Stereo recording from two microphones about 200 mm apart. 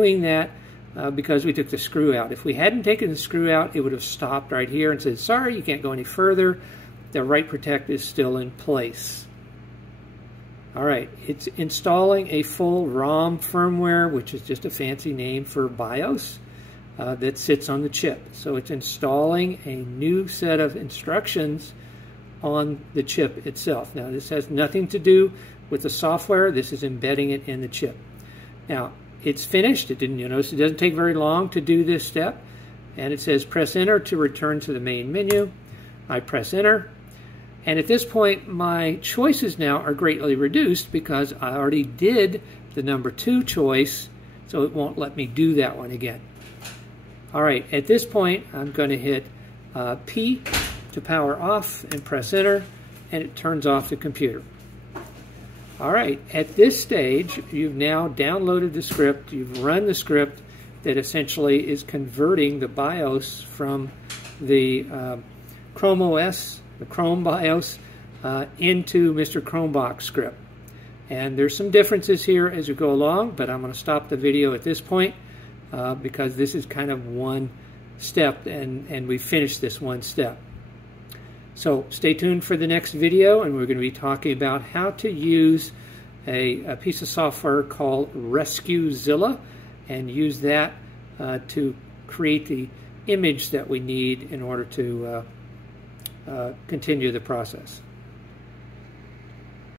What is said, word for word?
doing that uh, because we took the screw out. If we hadn't taken the screw out, it would have stopped right here and said, sorry, you can't go any further. The Right Protect is still in place. All right, it's installing a full ROM firmware, which is just a fancy name for BIOS, uh, that sits on the chip. So it's installing a new set of instructions on the chip itself. Now, this has nothing to do with the software. This is embedding it in the chip. Now, it's finished. It didn't, you notice it doesn't take very long to do this step. And it says press enter to return to the main menu. I press enter. And at this point, my choices now are greatly reduced because I already did the number two choice, so it won't let me do that one again. All right, at this point, I'm going to hit uh, P to power off and press enter, and it turns off the computer. All right, at this stage, you've now downloaded the script, you've run the script that essentially is converting the BIOS from the uh, Chrome O S, the Chrome BIOS, uh, into Mister Chromebox script. And there's some differences here as we go along, but I'm going to stop the video at this point uh, because this is kind of one step, and, and we finished this one step. So stay tuned for the next video, and we're going to be talking about how to use a, a piece of software called RescueZilla and use that uh, to create the image that we need in order to uh, Uh, continue the process.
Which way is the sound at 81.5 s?
10° left (ahead or behind).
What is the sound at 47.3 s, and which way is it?
Speech, 10° left (ahead or behind).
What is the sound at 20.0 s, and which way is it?
Speech, 10° left (ahead or behind).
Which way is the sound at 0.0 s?
10° left (ahead or behind).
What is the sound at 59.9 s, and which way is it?
Speech, 10° left (ahead or behind).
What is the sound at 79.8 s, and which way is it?
Speech, 10° left (ahead or behind).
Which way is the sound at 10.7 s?
15° left (ahead or behind).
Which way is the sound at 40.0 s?
5° left (ahead or behind).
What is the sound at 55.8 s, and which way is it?
Speech, 10° left (ahead or behind).